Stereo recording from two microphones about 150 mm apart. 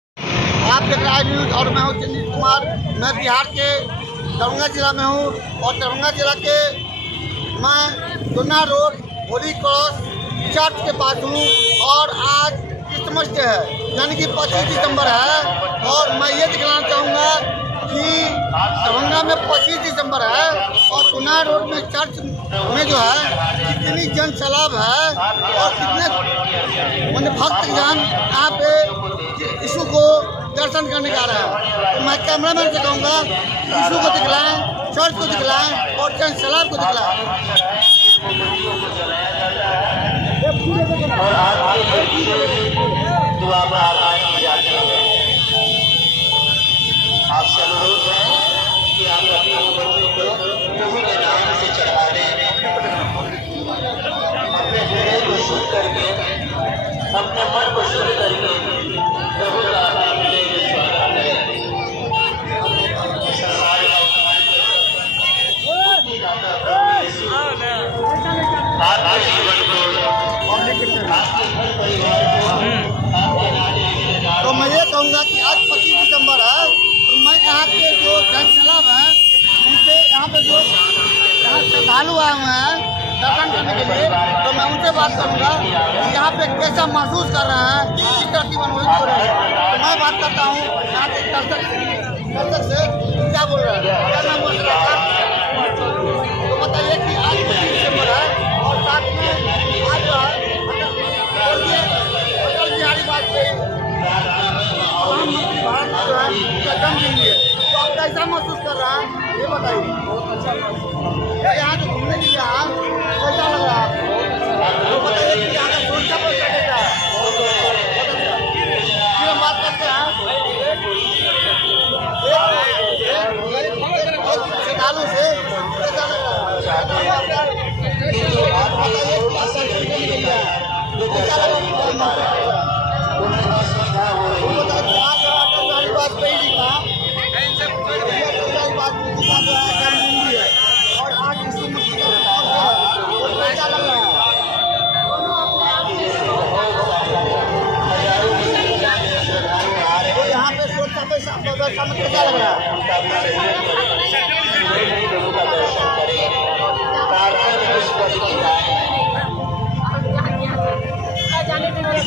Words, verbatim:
आप देख रहे हैं न्यूज़ और मैं हूँ चंदीप कुमार। मैं बिहार के दरभंगा जिला में हूँ और दरभंगा जिला के मैं दुना रोड होली क्रॉस चर्च के पास हूँ और आज क्रिसमस डे है, यानी कि पच्चीस दिसंबर है। और मैं ये दिखाना चाहूँगा कि दरभंगा में पच्चीस दिसंबर है और दुना रोड में चर्च में जो है कितनी जन सैलाब है और कितने मैंने भक्तजन यहाँ पे यीशु को दर्शन करने जा रहे हैं। तो मैं कैमरा मैन से कहूँगा यीशु को दिखलाएं, चर्च को दिखलाएं और जन सैलाब को दिखलाएं। और आपकी दुआ में आवाज़ की जाती है। आपसे अनुरोध है कि आप अपने बच्चों को प्रभु के नाम से चढ़ा दें, अपने हृदय को शुद्ध करके, अपने मन को शुद्ध करके प्रभु का हृदय में स्वागत करें। संसार का आपके जीवन को, आपके घर परिवार को, आपके नाते। तो मैं ये कहूँगा कि आज पच्चीस दिसंबर है, तो मैं यहाँ के जो जन सैलाब हैं उनसे, यहाँ पे जो यहाँ श्रद्धालु आए हुए हैं दर्शन करने के लिए, तो मैं उनसे बात करूँगा कि यहाँ पे कैसा महसूस कर रहे हैं, किस तरह की अनुभूति हो रही है। तो मैं बात करता हूँ यहाँ के दर्शक दर्शक से, क्या बोल रहे हैं, क्या नाम बोल रहा है, तो बताइए कि आज पच्चीस दिसंबर है और साथ में आज जो है अटल बिहारी वाजपेयी प्रधानमंत्री भारत जो है उनका जन्मदिन है, तो आप कैसा महसूस कर रहा है ये बताइए। बहुत अच्छा महसूस, यहाँ जो घूमने के लिए आया कैसा लग रहा है आपको, तो बताइए कि यहाँ का सुरक्षा व्यवस्था कैसा है। बहुत अच्छा। फिर हम बात करते हैं श्रद्धालु से, कैसा लग रहा है, अटल वाजपेयी जी का वाजपेयी जी का जो है जन्मदिन भी है और आज यीशु मसीह का कैसा लग रहा है। तो यहाँ पे सुरक्षा पैसा व्यवस्था में कैसा लग रहा है।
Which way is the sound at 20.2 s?
5° right (ahead or behind).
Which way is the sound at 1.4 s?
35° right (ahead or behind).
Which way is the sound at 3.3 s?
10° right (ahead or behind).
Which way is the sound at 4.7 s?
40° right (ahead or behind).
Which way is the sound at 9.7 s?
40° right (ahead or behind).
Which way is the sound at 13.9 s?
45° right (ahead or behind).